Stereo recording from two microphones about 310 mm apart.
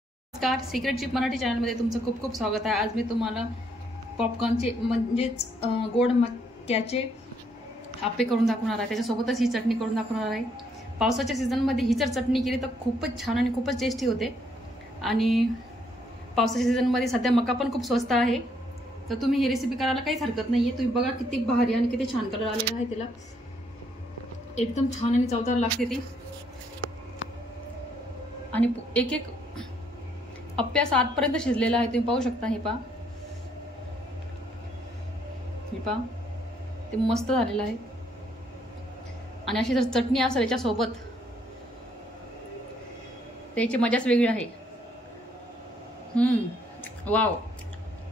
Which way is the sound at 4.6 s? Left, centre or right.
Centre.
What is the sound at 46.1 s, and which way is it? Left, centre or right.
Speech, centre.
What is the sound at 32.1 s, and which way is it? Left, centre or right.
A woman's voice, centre.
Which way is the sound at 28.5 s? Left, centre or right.
Centre.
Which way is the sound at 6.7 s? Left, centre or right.
Centre.